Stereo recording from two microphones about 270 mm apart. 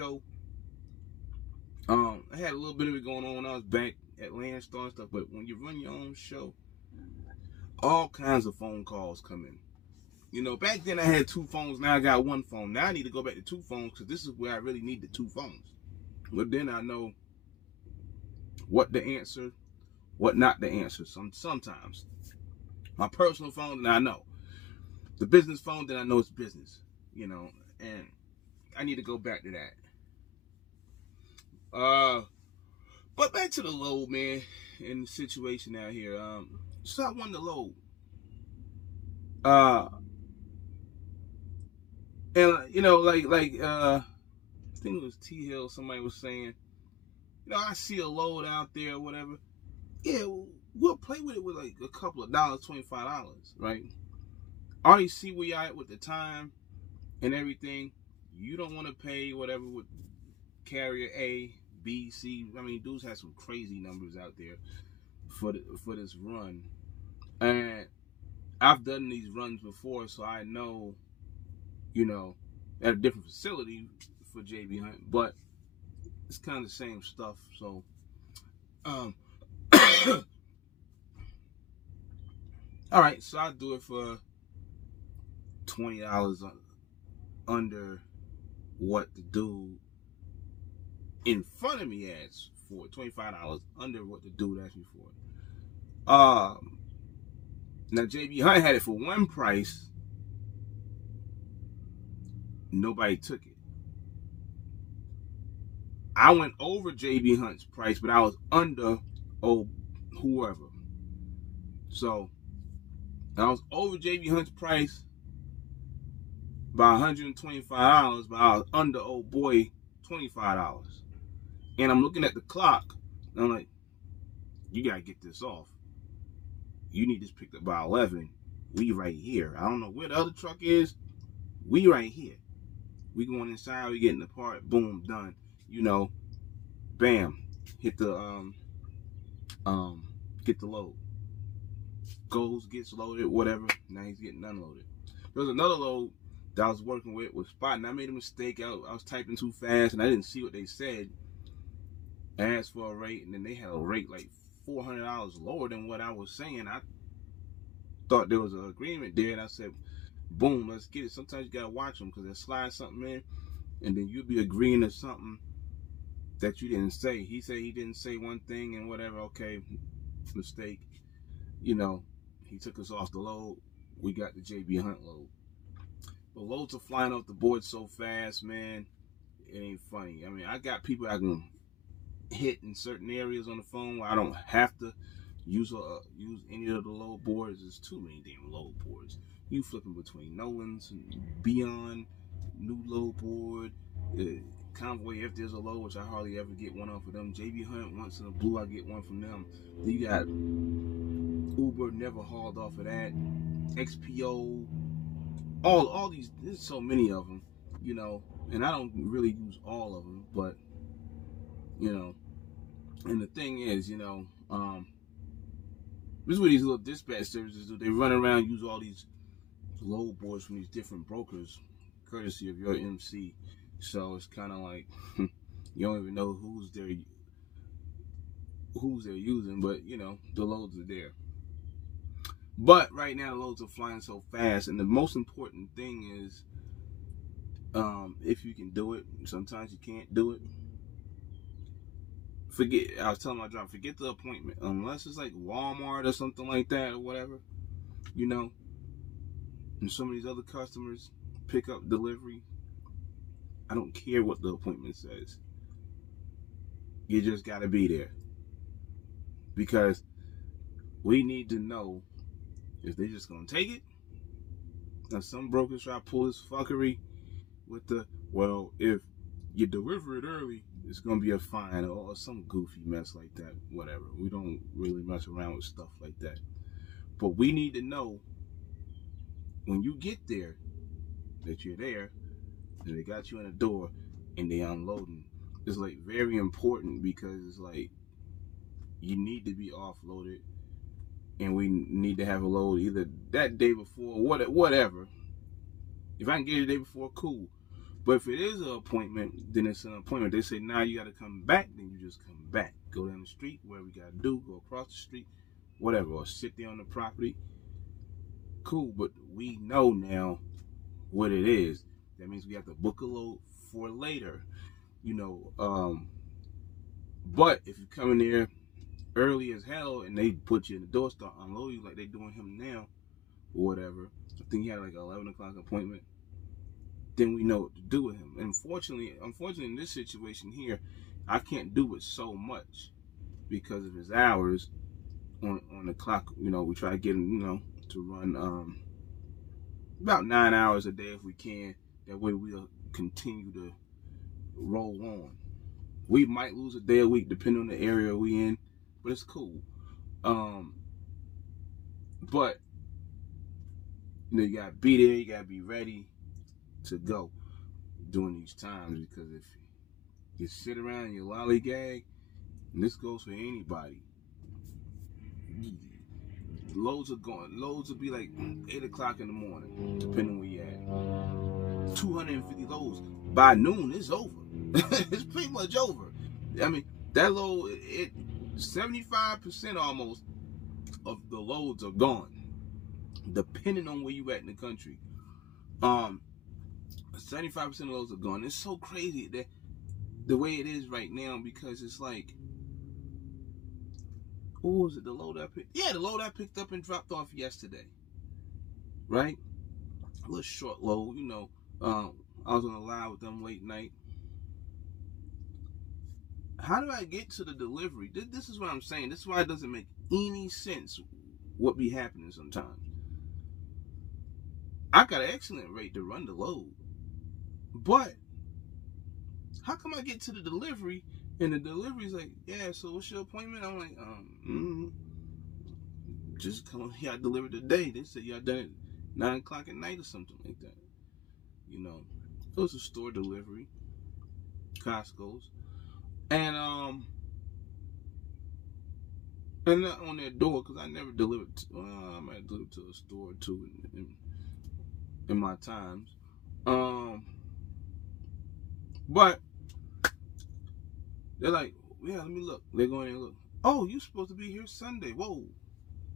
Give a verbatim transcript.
So, um, I had a little bit of it going on when I was back at Landstar and stuff, but when you run your own show, all kinds of phone calls come in. You know, back then I had two phones, now I got one phone. Now I need to go back to two phones because this is where I really need the two phones. But then I know what to answer, what not to answer some, sometimes. My personal phone, then I know. The business phone, then I know it's business, you know, and I need to go back to that. Uh, but back to the load, man, and the situation out here. Um, so I won the load. Uh, and you know, like like uh, I think it was T Hill. Somebody was saying, you know, I see a load out there or whatever. Yeah, we'll play with it with like a couple of dollars, twenty-five dollars, right? I already see where you're at with the time and everything. You don't want to pay whatever with carrier A, B, C. I mean, dudes have some crazy numbers out there for the, for this run. And I've done these runs before, so I know, you know, at a different facility for J B Hunt, but it's kind of the same stuff. So, um, all right, so I'll do it for twenty dollars under what the dude in front of me asked for, twenty-five dollars under what the dude asked me for. Um, now J B Hunt had it for one price. Nobody took it. I went over J B Hunt's price, but I was under oh whoever. So I was over J B Hunt's price by one hundred twenty-five dollars, but I was under old boy twenty-five dollars. And I'm looking at the clock, and I'm like, you gotta get this off. You need this picked up by eleven. We right here. I don't know where the other truck is. We right here. We going inside, we getting the part, boom, done. You know, bam, hit the um um get the load. Goes, gets loaded, whatever. Now he's getting unloaded. There was another load that I was working with was spotting. I made a mistake. I, I was typing too fast and I didn't see what they said. I asked for a rate, and then they had a rate like four hundred dollars lower than what I was saying. I thought there was an agreement there, and I said, boom, let's get it. Sometimes you gotta watch them because they slide something in, and then you'll be agreeing to something that you didn't say. He said he didn't say one thing and whatever. Okay, mistake. You know, he took us off the load. We got the J B Hunt load. But loads are flying off the board so fast, man. It ain't funny. I mean, I got people I can hit in certain areas on the phone where I don't have to use uh, use any of the load boards. There's too many damn load boards. You flipping between Nolan's and Beyond, new load board, uh, Convoy if there's a load, which I hardly ever get one off of them. J B Hunt, once in a blue, I get one from them. Then you got Uber, never hauled off of that. X P O, all all these. There's so many of them, you know, and I don't really use all of them, but you know. And the thing is, you know, um, this is what these little dispatch services do. They run around, use all these load boards from these different brokers, courtesy of your M C. So it's kind of like you don't even know who's they're who's they're using, but you know the loads are there. But right now the loads are flying so fast, and the most important thing is um, if you can do it. Sometimes you can't do it. forget, I was telling my driver, forget the appointment. Unless it's like Walmart or something like that or whatever, you know. And some of these other customers pick up delivery. I don't care what the appointment says. You just got to be there. Because we need to know if they're just going to take it. Now, some brokers try to pull this fuckery with the, well, if you deliver it early, it's going to be a fine or some goofy mess like that. Whatever. We don't really mess around with stuff like that. But we need to know when you get there that you're there, and they got you in the door and they unloading. It's like very important because it's like you need to be offloaded, and we need to have a load either that day before, what, whatever. If I can get it the day before, cool. But if it is an appointment, then it's an appointment. They say, now nah, you got to come back, then you just come back. Go down the street, whatever you got to do, go across the street, whatever, or sit there on the property. Cool, but we know now what it is. That means we have to book a load for later, you know. Um, but if you come in there early as hell and they put you in the door, start unload you like they doing him now, or whatever. I think he had like an eleven o'clock appointment. Then we know what to do with him. Unfortunately, unfortunately, in this situation here, I can't do it so much because of his hours on on the clock. You know, we try to get him, you know, to run um, about nine hours a day if we can. That way we'll continue to roll on. We might lose a day a week depending on the area we in, but it's cool. Um, but you know, you gotta be there, you gotta be ready to go during these times, because if you sit around and you lollygag, and this goes for anybody, loads are going, loads will be like eight o'clock in the morning, depending on where you at. two hundred fifty loads by noon, it's over. It's pretty much over. I mean, that load, it seventy-five percent almost of the loads are gone, depending on where you at in the country. Um, seventy-five percent of loads are gone. It's so crazy that the way it is right now, because it's like, what was it, the load I picked? Yeah, the load I picked up and dropped off yesterday, right? A little short load, you know. Um, I was on a live with them late night. How do I get to the delivery? This, this is what I'm saying. This is why it doesn't make any sense what be happening sometimes. I got an excellent rate to run the load, but how come I get to the delivery and the delivery's like, yeah, so what's your appointment? I'm like, um, mm, just come here. I delivered today. They said y'all done it nine o'clock at night or something like that. You know, it was a store delivery, Costco's, and um, and not on their door, because I never delivered. To, uh, I might have delivered to a store or two in, in, in my times, um, but they're like, yeah, let me look. They're going and look. Oh, you're supposed to be here Sunday. Whoa.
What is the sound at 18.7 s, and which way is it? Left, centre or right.
Speech, centre.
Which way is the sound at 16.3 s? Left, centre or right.
Centre.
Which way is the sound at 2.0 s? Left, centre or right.
Centre.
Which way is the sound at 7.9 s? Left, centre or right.
Centre.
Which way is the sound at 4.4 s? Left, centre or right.
Centre.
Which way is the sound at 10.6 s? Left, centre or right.
Centre.